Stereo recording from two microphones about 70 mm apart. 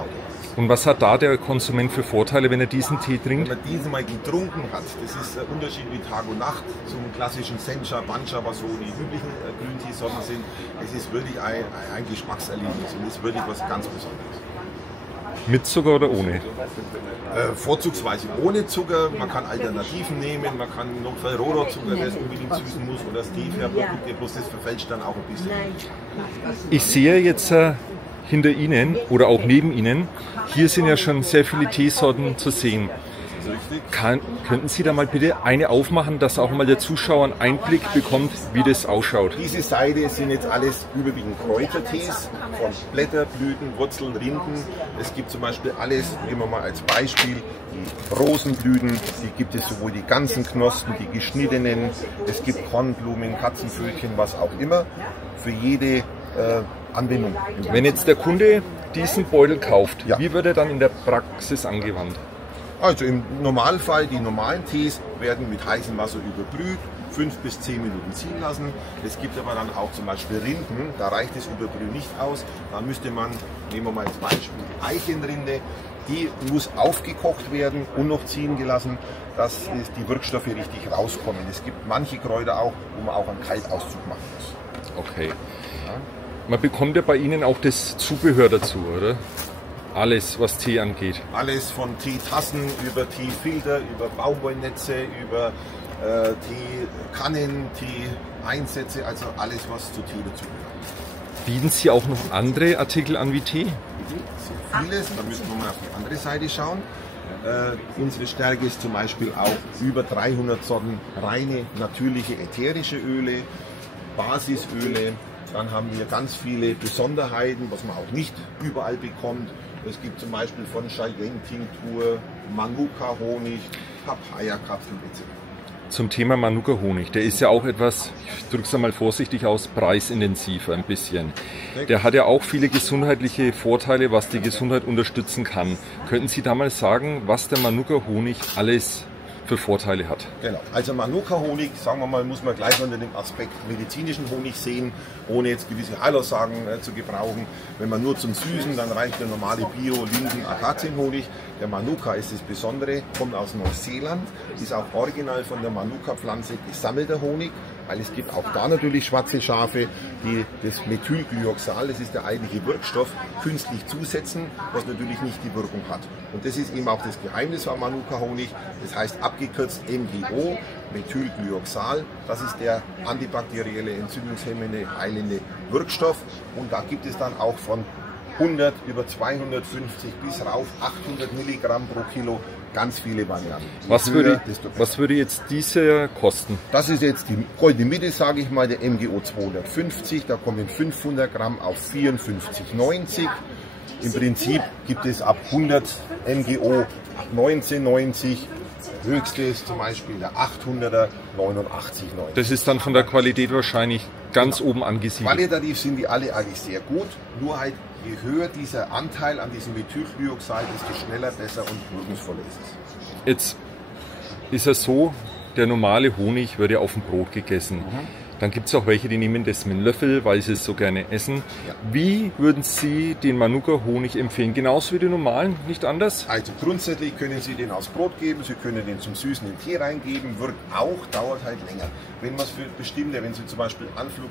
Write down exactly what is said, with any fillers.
Und was hat da der Konsument für Vorteile, wenn er diesen Tee trinkt? Wenn man diesen mal getrunken hat, das ist ein Unterschied wie Tag und Nacht zum klassischen Sencha, Bancha, was so die üblichen Grünteesorten sind. Es ist wirklich ein, ein Geschmackserlebnis und ist wirklich was ganz Besonderes. Mit Zucker oder ohne? Äh, vorzugsweise ohne Zucker. Man kann Alternativen nehmen, man kann notfalls Rohrzucker, der es unbedingt süßen muss, oder Stevia-Produkte, bloß das verfälscht dann auch ein bisschen. Ich sehe jetzt äh, hinter Ihnen oder auch neben Ihnen, hier sind ja schon sehr viele Teesorten zu sehen. Kann, könnten Sie da mal bitte eine aufmachen, dass auch mal der Zuschauer einen Einblick bekommt, wie das ausschaut? Diese Seite sind jetzt alles überwiegend Kräutertees von Blätter, Blüten, Wurzeln, Rinden. Es gibt zum Beispiel alles, nehmen wir mal als Beispiel, die Rosenblüten, die gibt es sowohl die ganzen Knospen, die geschnittenen, es gibt Kornblumen, Katzenpfötchen, was auch immer, für jede äh, Anwendung. Wenn jetzt der Kunde diesen Beutel kauft, ja, wie wird er dann in der Praxis angewandt? Also im Normalfall, die normalen Tees werden mit heißem Wasser überbrüht, fünf bis zehn Minuten ziehen lassen. Es gibt aber dann auch zum Beispiel Rinden, da reicht das Überbrühen nicht aus. Da müsste man, nehmen wir mal als Beispiel die Eichenrinde, die muss aufgekocht werden und noch ziehen gelassen, dass die Wirkstoffe richtig rauskommen. Es gibt manche Kräuter auch, wo man auch einen Kaltauszug machen muss. Okay. Ja. Man bekommt ja bei Ihnen auch das Zubehör dazu, oder? Alles, was Tee angeht. Alles von Teetassen über Teefilter, über Baumwollnetze, über äh, Teekannen, Tee-Einsätze, also alles, was zu Tee dazugehört. Bieten Sie auch noch andere Artikel an wie Tee? So vieles, da müssen wir mal auf die andere Seite schauen. Äh, unsere Stärke ist zum Beispiel auch über dreihundert Sorten reine, natürliche ätherische Öle, Basisöle. Dann haben wir ganz viele Besonderheiten, was man auch nicht überall bekommt. Es gibt zum Beispiel von Cheyenne-Tinktur, Manuka-Honig, Papaya-Kapseln et cetera. Zum Thema Manuka-Honig, der ist ja auch etwas, ich drücke es mal vorsichtig aus, preisintensiver ein bisschen. Der hat ja auch viele gesundheitliche Vorteile, was die Gesundheit unterstützen kann. Könnten Sie da mal sagen, was der Manuka-Honig alles für Vorteile hat? Genau, also Manuka-Honig, sagen wir mal, muss man gleich unter dem Aspekt medizinischen Honig sehen, ohne jetzt gewisse Heilaussagen äh, zu gebrauchen. Wenn man nur zum Süßen, dann reicht der normale Bio-Linden-Akazienhonig. Der Manuka ist das Besondere, kommt aus Neuseeland, ist auch original von der Manuka-Pflanze gesammelter Honig, weil es gibt auch da natürlich schwarze Schafe, die das Methylglyoxal, das ist der eigentliche Wirkstoff, künstlich zusetzen, was natürlich nicht die Wirkung hat. Und das ist eben auch das Geheimnis von Manuka-Honig, das heißt abgekürzt M G O, Methylglyoxal, das ist der antibakterielle, entzündungshemmende, heilende Wirkstoff. Und da gibt es dann auch von hundert über zweihundertfünfzig bis rauf achthundert Milligramm pro Kilo ganz viele Varianten. Was würde, was würde jetzt diese kosten? Das ist jetzt die goldene Mitte, sage ich mal, der M G O zweihundertfünfzig. Da kommen fünfhundert Gramm auf vierundfünfzig neunzig. Im Prinzip gibt es ab hundert M G O neunzehn neunzig. Höchste ist zum Beispiel der achthunderter neunundachtzig neunzig. Das ist dann von der Qualität wahrscheinlich ganz genau oben angesiedelt. Qualitativ sind die alle eigentlich sehr gut, nur halt je höher dieser Anteil an diesem Methylglyoxal, desto schneller, besser und wirkungsvoller ist es. Jetzt ist es so, der normale Honig wird ja auf dem Brot gegessen. Mhm. Dann gibt es auch welche, die nehmen das mit einem Löffel, weil sie es so gerne essen. Ja. Wie würden Sie den Manuka-Honig empfehlen? Genauso wie den normalen, nicht anders? Also grundsätzlich können Sie den aufs Brot geben, Sie können den zum Süßen in den Tee reingeben, wirkt auch, dauert halt länger. Wenn man es für bestimmte, wenn Sie zum Beispiel Anflug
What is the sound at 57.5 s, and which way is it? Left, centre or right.
A man's voice, centre.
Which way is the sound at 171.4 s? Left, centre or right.
Centre.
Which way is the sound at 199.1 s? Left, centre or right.
Centre.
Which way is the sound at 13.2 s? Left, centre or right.
Centre.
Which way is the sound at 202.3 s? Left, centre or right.
Centre.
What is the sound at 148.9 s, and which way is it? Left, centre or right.
Speech, centre.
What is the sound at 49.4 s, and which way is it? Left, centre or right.
Speech, left.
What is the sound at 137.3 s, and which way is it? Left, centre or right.
Speech, centre.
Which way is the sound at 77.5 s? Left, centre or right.
Centre.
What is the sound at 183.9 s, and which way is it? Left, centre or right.
Speech, centre.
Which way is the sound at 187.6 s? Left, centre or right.
Left.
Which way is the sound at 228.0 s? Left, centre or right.
Centre.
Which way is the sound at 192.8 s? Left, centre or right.
Left.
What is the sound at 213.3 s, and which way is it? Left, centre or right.
Speech, centre.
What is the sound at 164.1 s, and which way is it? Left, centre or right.
A man's voice, centre.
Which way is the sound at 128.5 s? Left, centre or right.
Centre.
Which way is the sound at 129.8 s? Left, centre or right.
Centre.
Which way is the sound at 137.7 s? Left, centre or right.
Centre.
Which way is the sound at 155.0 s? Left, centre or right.
Centre.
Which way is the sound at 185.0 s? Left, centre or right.
Centre.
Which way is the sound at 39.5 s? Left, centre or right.
Left.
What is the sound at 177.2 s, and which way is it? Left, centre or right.
A man's voice, centre.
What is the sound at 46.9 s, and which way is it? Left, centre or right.
A man's voice, centre.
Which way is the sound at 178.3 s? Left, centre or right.
Left.